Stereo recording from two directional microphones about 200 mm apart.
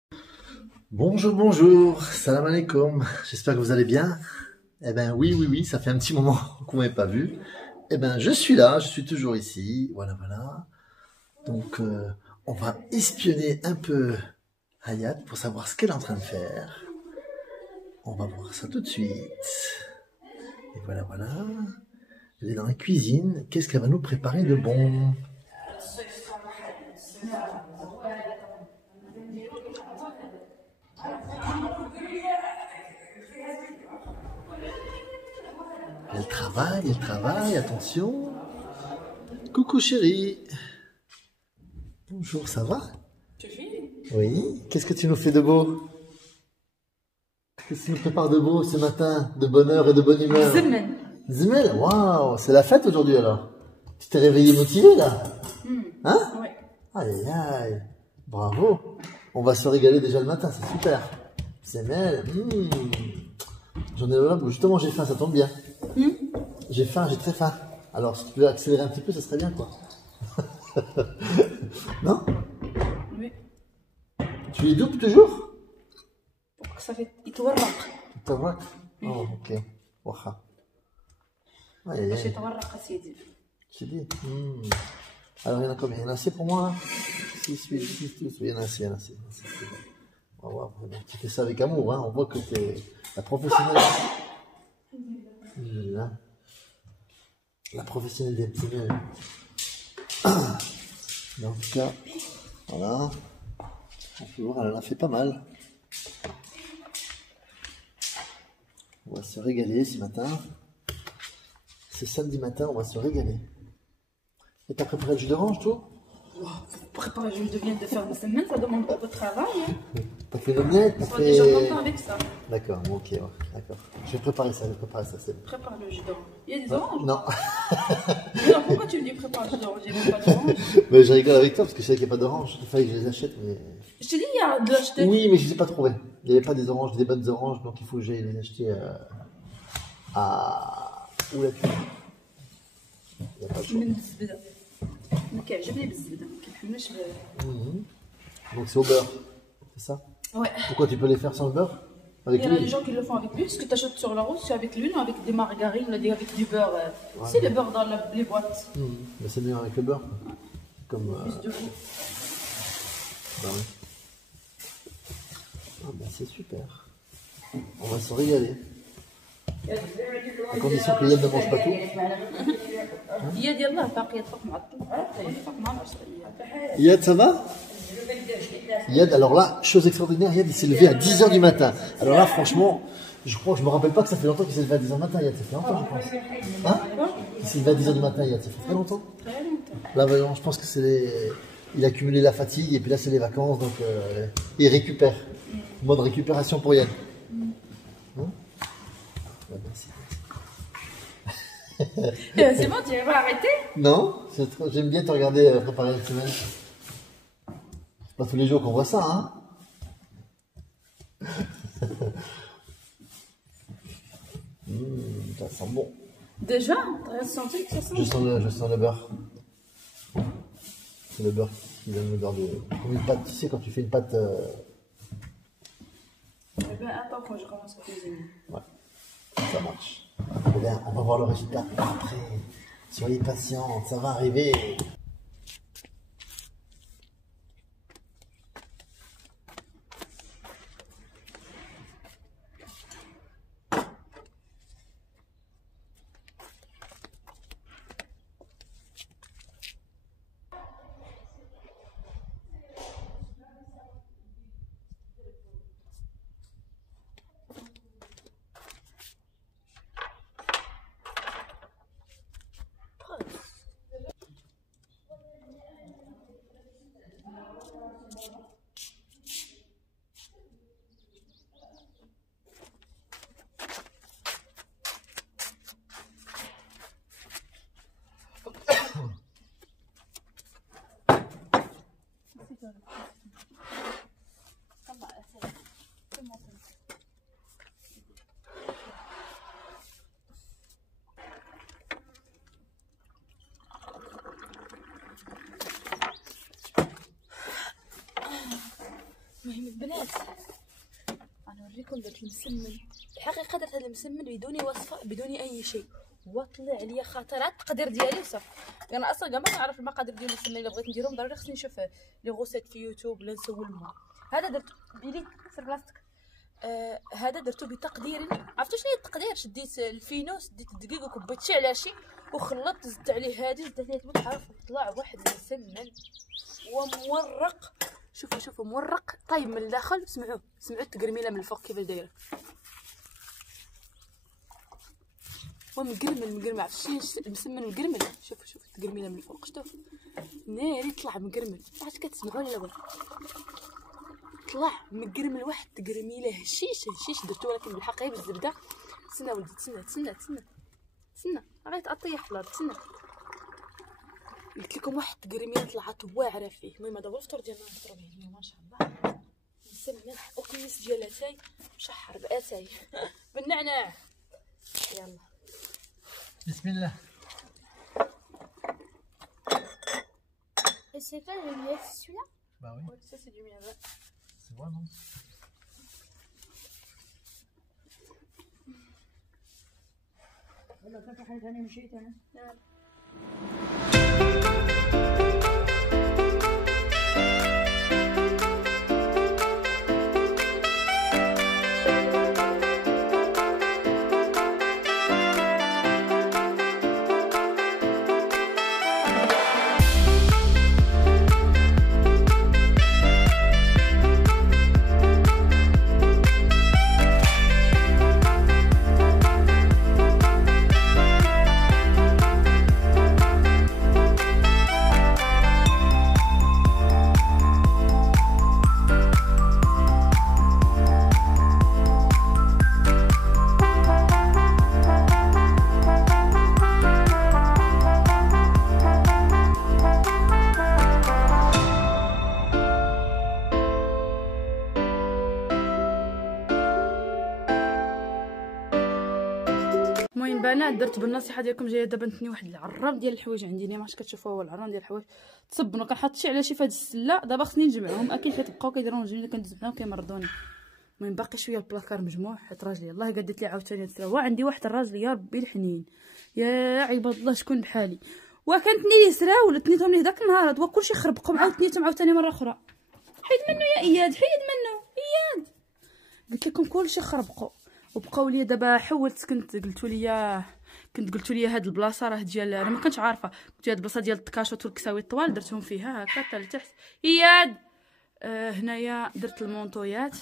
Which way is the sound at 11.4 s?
Centre (ahead or behind).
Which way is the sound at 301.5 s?
15° left (ahead or behind).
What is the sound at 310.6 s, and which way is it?
Speech, 15° left (ahead or behind).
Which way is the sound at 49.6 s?
10° left (ahead or behind).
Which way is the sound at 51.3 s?
10° left (ahead or behind).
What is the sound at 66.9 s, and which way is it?
Speech, 15° left (ahead or behind).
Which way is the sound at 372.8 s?
20° left (ahead or behind).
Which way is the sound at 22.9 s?
5° right (ahead or behind).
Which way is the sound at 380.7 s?
10° right (ahead or behind).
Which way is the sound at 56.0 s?
10° left (ahead or behind).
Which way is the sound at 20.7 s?
10° right (ahead or behind).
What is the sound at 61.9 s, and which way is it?
Speech, 10° left (ahead or behind).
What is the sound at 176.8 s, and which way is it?
Speech, 40° left (ahead or behind).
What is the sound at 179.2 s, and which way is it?
A man's voice, 15° left (ahead or behind).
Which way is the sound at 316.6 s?
20° left (ahead or behind).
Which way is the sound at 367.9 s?
10° right (ahead or behind).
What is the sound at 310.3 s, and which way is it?
Speech, 5° right (ahead or behind).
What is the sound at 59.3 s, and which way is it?
Speech, 15° left (ahead or behind).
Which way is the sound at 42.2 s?
Centre (ahead or behind).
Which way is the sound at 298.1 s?
25° left (ahead or behind).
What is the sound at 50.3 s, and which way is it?
A woman's voice, 5° right (ahead or behind).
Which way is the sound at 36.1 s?
5° right (ahead or behind).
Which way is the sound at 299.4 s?
20° left (ahead or behind).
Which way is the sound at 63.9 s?
10° left (ahead or behind).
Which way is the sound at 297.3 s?
15° left (ahead or behind).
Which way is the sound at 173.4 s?
5° left (ahead or behind).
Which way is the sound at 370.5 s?
15° right (ahead or behind).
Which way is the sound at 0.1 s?
Centre (ahead or behind).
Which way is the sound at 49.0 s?
Centre (ahead or behind).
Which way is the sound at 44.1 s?
10° left (ahead or behind).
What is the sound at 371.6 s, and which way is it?
Speech, 15° right (ahead or behind).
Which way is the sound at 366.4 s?
5° left (ahead or behind).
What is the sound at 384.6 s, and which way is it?
Music, centre (ahead or behind).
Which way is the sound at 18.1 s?
Centre (ahead or behind).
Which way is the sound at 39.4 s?
5° left (ahead or behind).